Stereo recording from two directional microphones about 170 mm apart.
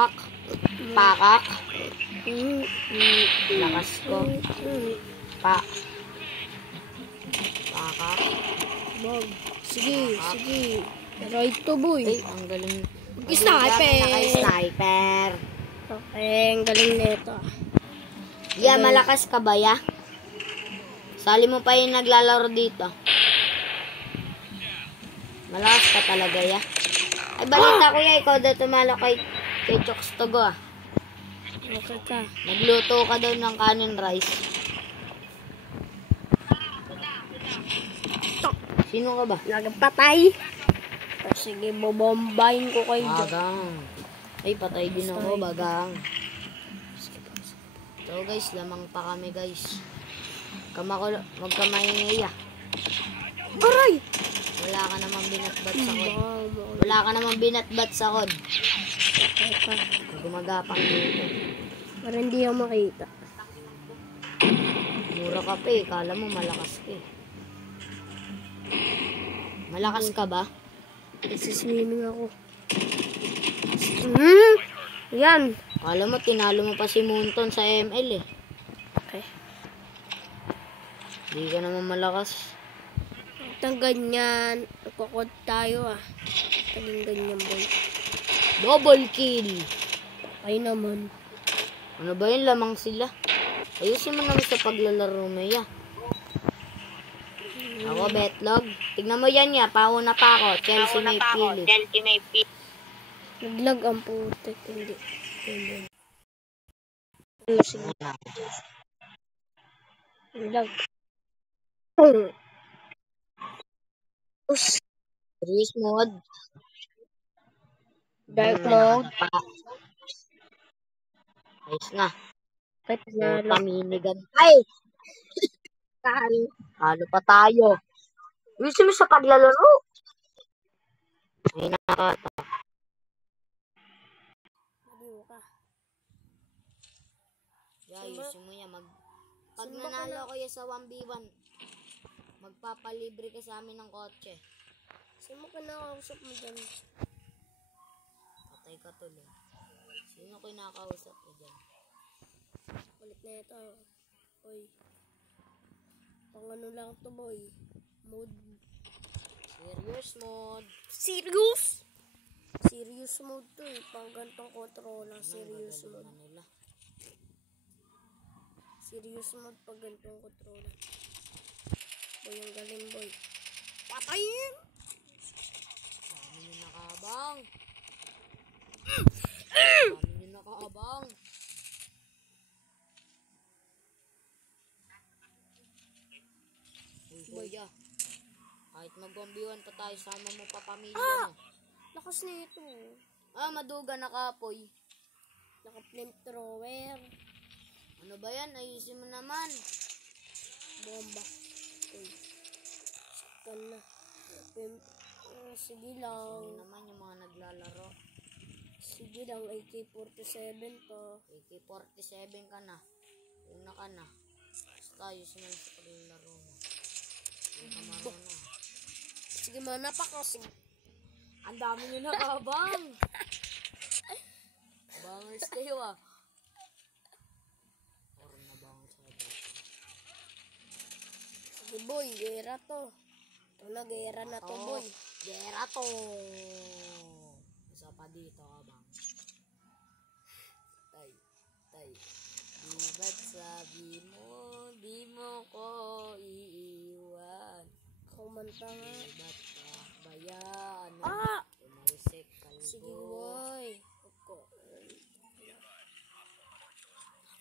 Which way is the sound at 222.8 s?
35° right (ahead or behind).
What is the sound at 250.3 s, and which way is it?
Speech, 30° right (ahead or behind).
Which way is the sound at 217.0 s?
60° right (ahead or behind).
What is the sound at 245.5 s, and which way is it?
Mantra, 5° right (ahead or behind).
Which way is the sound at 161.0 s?
5° left (ahead or behind).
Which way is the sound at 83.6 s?
5° right (ahead or behind).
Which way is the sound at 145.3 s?
10° left (ahead or behind).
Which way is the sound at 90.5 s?
20° right (ahead or behind).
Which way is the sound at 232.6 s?
20° left (ahead or behind).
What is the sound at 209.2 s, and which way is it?
A woman's voice, 15° left (ahead or behind).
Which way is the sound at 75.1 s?
15° right (ahead or behind).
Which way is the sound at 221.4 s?
30° right (ahead or behind).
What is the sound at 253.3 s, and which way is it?
Speech, 25° left (ahead or behind).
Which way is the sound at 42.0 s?
20° right (ahead or behind).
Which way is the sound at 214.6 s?
Centre (ahead or behind).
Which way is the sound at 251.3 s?
Centre (ahead or behind).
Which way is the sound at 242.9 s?
5° right (ahead or behind).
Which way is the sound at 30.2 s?
25° left (ahead or behind).